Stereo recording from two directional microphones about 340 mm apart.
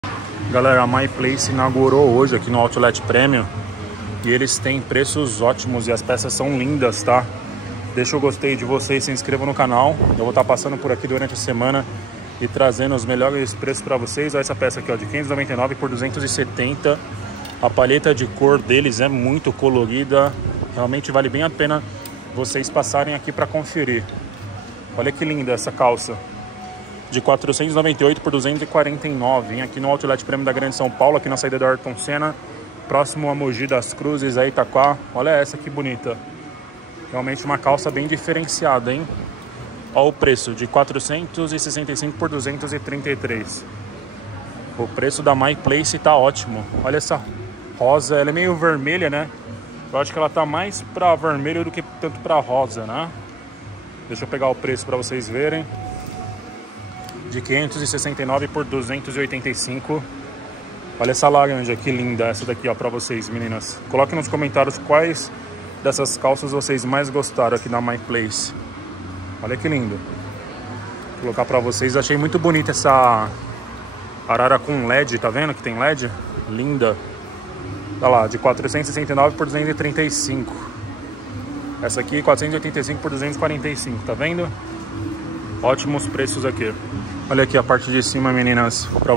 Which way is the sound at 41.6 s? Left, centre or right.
Right.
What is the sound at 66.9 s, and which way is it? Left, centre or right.
Speech, centre.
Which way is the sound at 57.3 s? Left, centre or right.
Centre.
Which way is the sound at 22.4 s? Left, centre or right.
Centre.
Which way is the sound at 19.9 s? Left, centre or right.
Centre.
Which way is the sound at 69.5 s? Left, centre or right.
Centre.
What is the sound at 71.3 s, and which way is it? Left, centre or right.
Speech, centre.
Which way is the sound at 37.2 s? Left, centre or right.
Centre.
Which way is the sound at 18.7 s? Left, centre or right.
Right.